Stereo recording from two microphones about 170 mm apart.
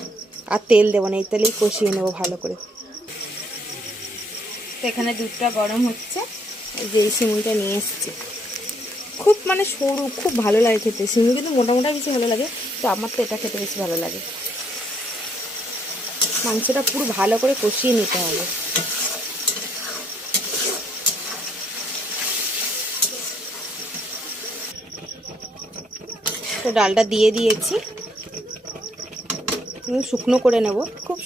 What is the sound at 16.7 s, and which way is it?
Speech, 10° right (ahead or behind).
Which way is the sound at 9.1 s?
10° left (ahead or behind).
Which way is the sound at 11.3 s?
35° left (ahead or behind).